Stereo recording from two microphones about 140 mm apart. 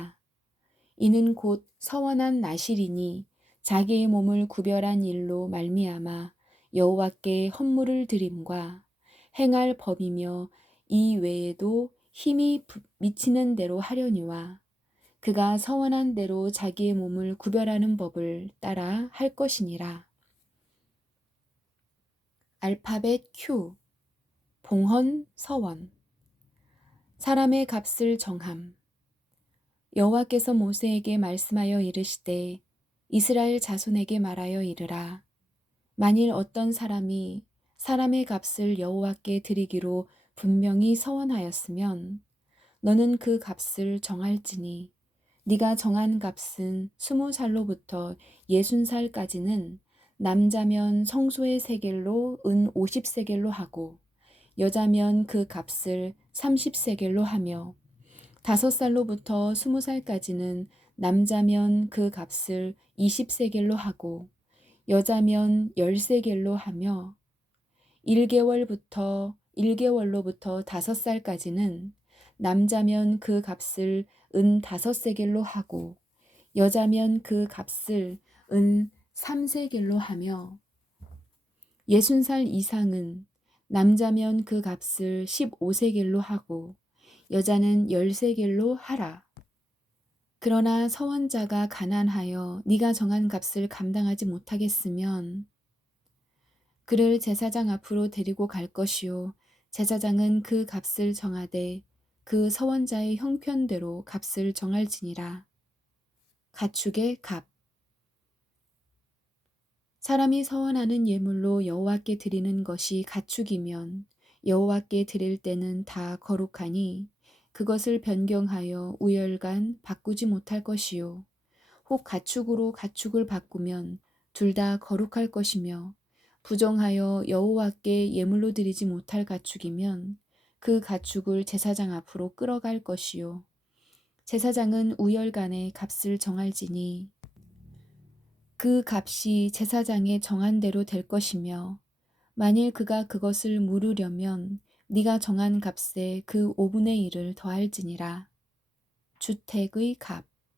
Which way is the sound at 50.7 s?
10° right (ahead or behind).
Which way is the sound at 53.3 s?
15° right (ahead or behind).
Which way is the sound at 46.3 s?
Centre (ahead or behind).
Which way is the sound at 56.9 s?
45° right (ahead or behind).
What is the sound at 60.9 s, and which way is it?
Speech, 10° right (ahead or behind).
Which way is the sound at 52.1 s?
15° right (ahead or behind).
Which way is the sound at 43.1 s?
5° right (ahead or behind).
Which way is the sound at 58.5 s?
5° right (ahead or behind).